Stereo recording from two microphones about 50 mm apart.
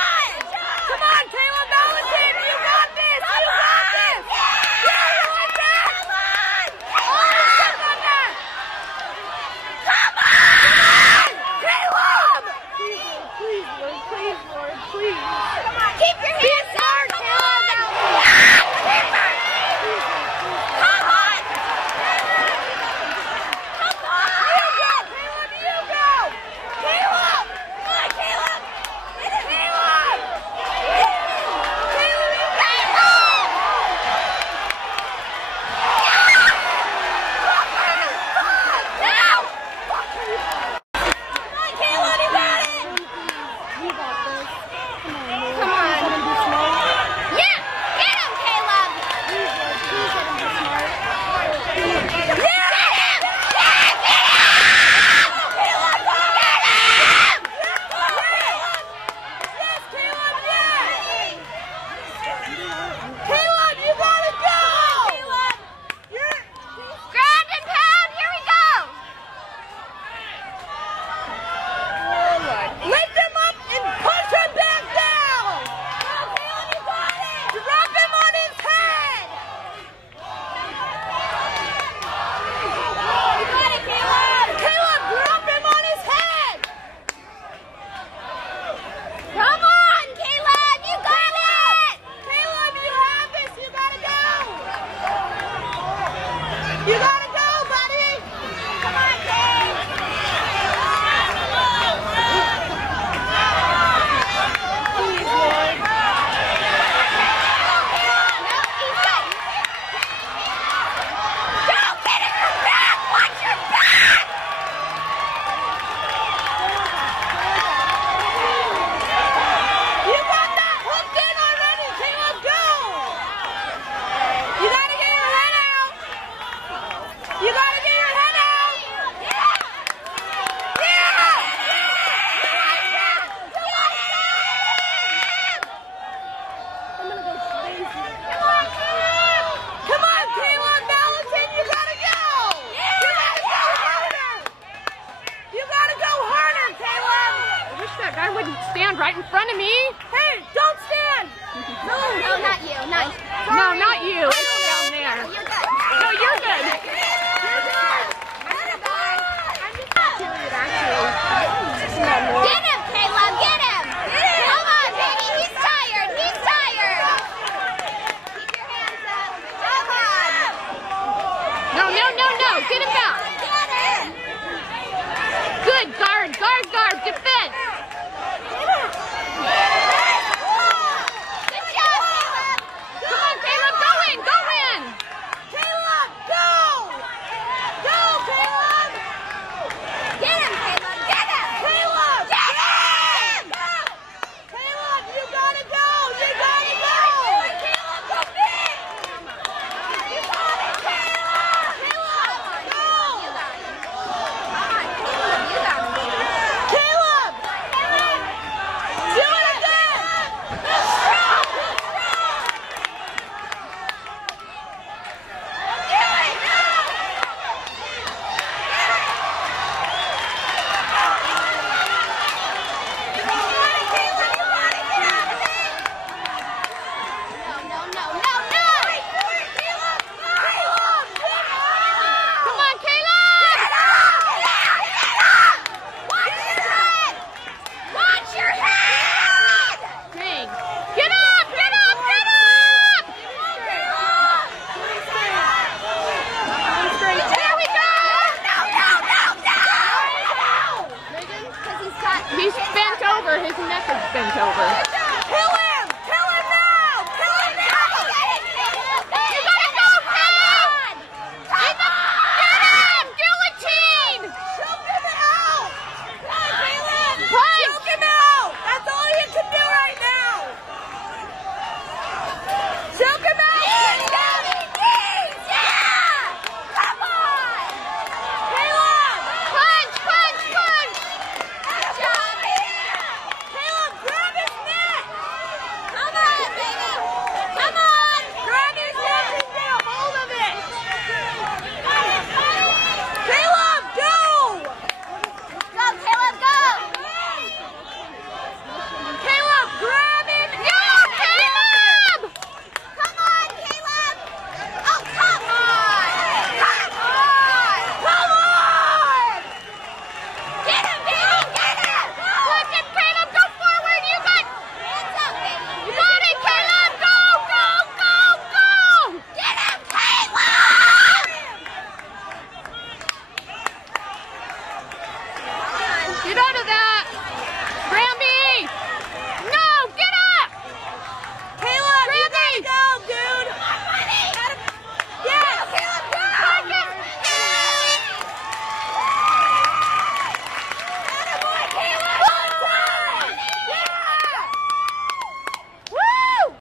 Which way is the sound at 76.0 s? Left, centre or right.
Left.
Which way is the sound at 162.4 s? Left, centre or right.
Left.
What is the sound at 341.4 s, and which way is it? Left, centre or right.
Run, left.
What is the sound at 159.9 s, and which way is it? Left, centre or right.
Run, left.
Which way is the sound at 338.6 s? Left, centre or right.
Centre.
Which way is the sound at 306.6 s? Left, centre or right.
Left.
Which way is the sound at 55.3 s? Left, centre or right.
Left.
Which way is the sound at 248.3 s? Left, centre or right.
Left.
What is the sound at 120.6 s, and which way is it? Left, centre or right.
Run, right.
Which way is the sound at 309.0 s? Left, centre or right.
Right.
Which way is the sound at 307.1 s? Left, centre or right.
Left.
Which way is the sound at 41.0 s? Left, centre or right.
Left.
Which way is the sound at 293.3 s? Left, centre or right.
Right.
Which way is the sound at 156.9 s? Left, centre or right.
Left.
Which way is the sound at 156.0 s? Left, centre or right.
Right.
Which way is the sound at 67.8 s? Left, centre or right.
Centre.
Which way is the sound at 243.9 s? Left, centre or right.
Left.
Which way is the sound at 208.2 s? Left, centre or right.
Centre.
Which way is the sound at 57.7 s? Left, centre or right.
Left.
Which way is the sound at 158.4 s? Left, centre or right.
Left.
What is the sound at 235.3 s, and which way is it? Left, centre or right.
Crow, left.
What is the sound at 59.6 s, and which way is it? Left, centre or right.
Run, right.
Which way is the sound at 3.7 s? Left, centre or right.
Left.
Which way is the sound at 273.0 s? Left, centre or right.
Right.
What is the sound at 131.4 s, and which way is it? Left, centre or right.
Run, left.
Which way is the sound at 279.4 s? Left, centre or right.
Centre.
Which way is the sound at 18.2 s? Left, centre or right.
Left.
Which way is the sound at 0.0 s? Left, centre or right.
Left.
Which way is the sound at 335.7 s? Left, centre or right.
Left.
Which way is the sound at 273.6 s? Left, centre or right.
Left.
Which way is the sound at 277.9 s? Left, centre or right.
Centre.